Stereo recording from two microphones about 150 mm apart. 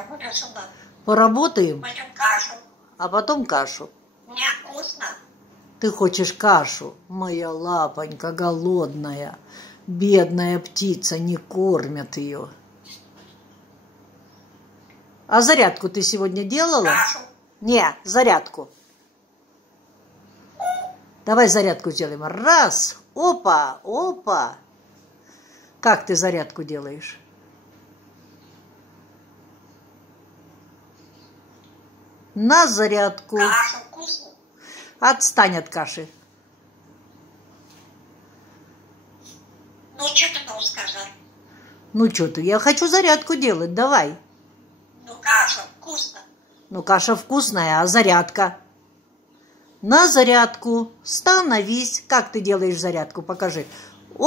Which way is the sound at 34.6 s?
20° left (ahead or behind).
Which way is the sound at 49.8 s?
25° left (ahead or behind).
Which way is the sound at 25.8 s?
20° left (ahead or behind).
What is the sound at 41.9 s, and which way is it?
A woman's voice, 15° left (ahead or behind).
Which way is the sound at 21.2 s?
25° left (ahead or behind).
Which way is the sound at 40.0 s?
10° right (ahead or behind).